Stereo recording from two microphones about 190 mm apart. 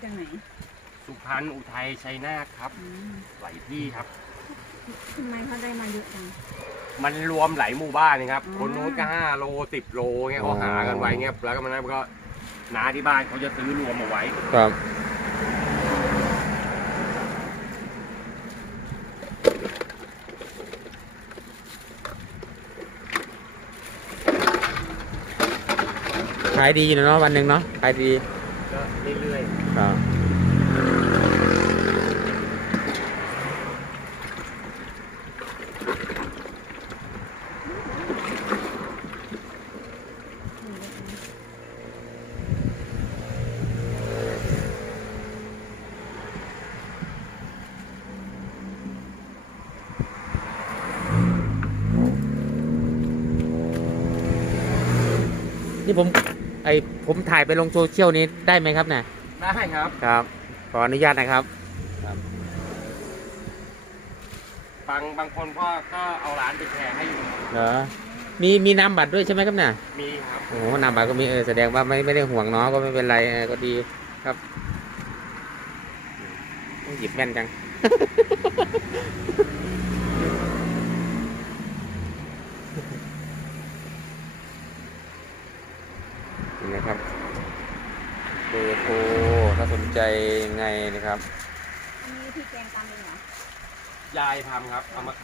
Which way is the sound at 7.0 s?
Centre (ahead or behind).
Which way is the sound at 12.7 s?
5° right (ahead or behind).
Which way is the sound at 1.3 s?
Centre (ahead or behind).